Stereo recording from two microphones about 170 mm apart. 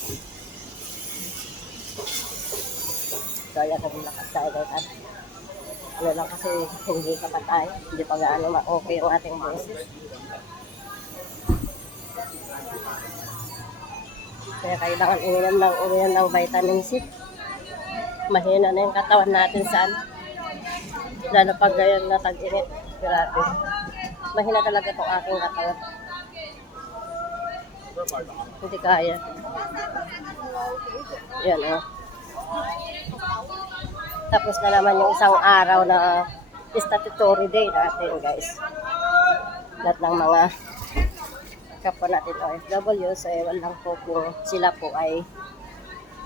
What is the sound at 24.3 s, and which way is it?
Speech, 20° left (ahead or behind).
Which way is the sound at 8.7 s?
50° left (ahead or behind).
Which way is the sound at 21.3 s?
40° left (ahead or behind).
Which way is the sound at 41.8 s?
25° left (ahead or behind).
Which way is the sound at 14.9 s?
35° left (ahead or behind).